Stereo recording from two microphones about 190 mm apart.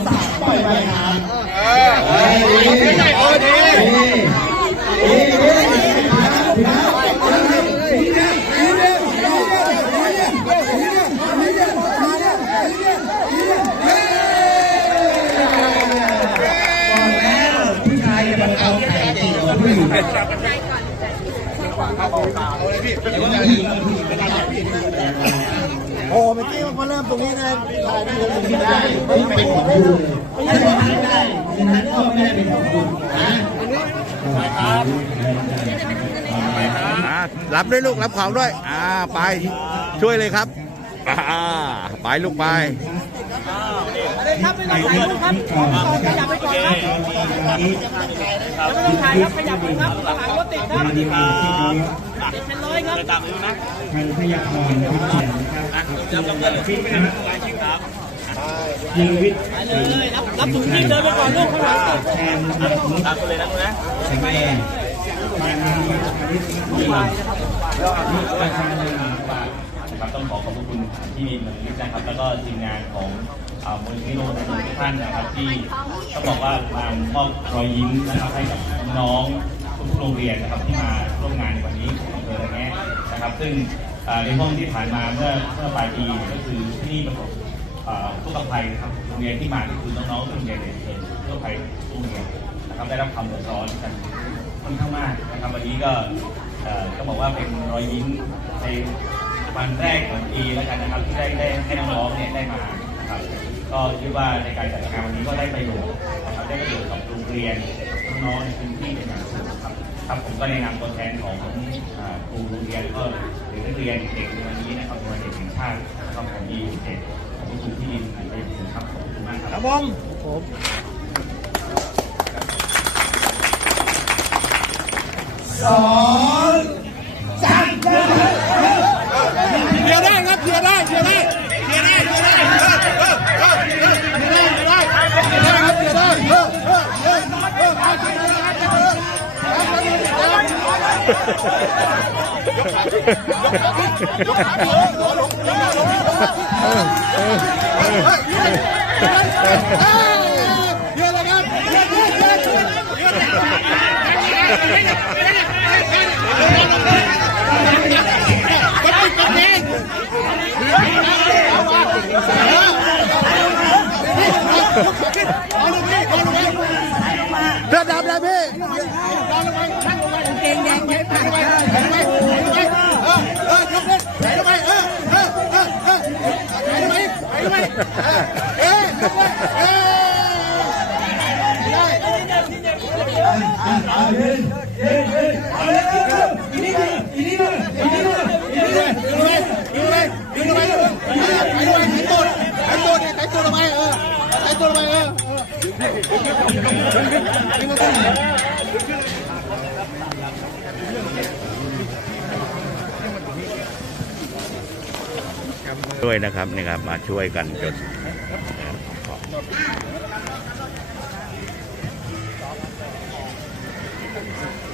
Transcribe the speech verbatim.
ปล่อยไปครับเออเออดีโอ้ดีดีดีผู้หญิงโอ้เมื่อกี้มันเริ่มตรงนี้นะถ่ายได้เลยไม่ได้ไม่เป็นของคุณไม่ได้ไม่ได้ฉะนั้นก็ไม่ได้เป็นของคุณนะรับด้วยลูกรับของด้วยอ่าไปช่วยเลยครับอ่าไปลูกไปครับไม่ต้องถ่ายรูปครับขยับไปก่อนครับไม่ต้องถ่ายครับขยับไปครับหลังรถติดครับติดเป็นร้อยครับไปตามดูนะใครขยับหน่อยนะครับฟิตนะครับชีวิตไปเลยรับรับถุงยิ้มเดินไปก่อนลูกข้างหลังติดตามเลยนะลูกนะแม่ต้องขอขอบคุณที่มีมือนะครับแล้วก็ทีมงานของมูลนิธิทุกท่านนะครับที่ต้องบอกว่ามามอบรอยยิ้มนะครับให้กับน้องทุกโรงเรียนนะครับที่มาร่วมงานในวันนี้ของอำเภอระแงะนะครับซึ่งในห้องที่ผ่านมาเมื่อเมื่อปลายปีก็คือที่นี่ประสบทุกภัยนะครับโรงเรียนที่มาก็คือน้องๆโรงเรียนเด็กๆทุกภัยโรงเรียนนะครับได้รับความเดือดร้อนกันค่อนข้างมากนะครับวันนี้ก็ต้องบอกว่าเป็นรอยยิ้มในวันแรกของปีแล้วกันนะครับที่ได้ได้ให้น้องๆเนี่ยได้มาครับก็คิดว่าในการจัดงานวันนี้ก็ได้ประโยชน์นะครับได้ประโยชน์กับโรงเรียนน้องๆในพื้นที่เป็นอย่างสูงครับครับผมก็ในนามตัวแทนของครูโรงเรียนก็หรือนักเรียนเด็กในวันนี้นะครับวันเด็กแห่งชาติก็ขอมีเด็กของคุณที่ดินไปถึงครับขอบคุณมากครับผมผมสองสามเดี๋ยวได้ครับเดี๋ยวได้เดี๋ยวได้เดี๋ยวได้เดี๋ยวได้เดี๋ยวได้เดี๋ยวได้เดี๋ยวได้ครับเดี๋ยวได้เออเออเออเออเอาไปเลยครับเออเดือดดำเลยพี่เก่งแดงใช้ผ่านไปไปไปเออเออยกเล่นไปไปเออเออเออเออไปไปไปเออเออได้เอาเลยเอาเลยอีนี่อีนี่อีนี่อีนี่ดูเลยดูเลยดูเลยไปด้วยไอ้ตัวไอ้ตัวไอ้ตัวทำไมเออไอ้ตัวทำไมเออนี่มันต้องช่วยนะครับนี่ครับมาช่วยกันจด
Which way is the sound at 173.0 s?
30° left (ahead or behind).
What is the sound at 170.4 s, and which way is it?
Speech, 45° left (ahead or behind).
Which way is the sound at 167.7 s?
Centre (ahead or behind).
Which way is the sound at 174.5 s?
45° left (ahead or behind).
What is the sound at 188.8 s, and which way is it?
Chatter, 35° left (ahead or behind).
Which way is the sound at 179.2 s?
45° left (ahead or behind).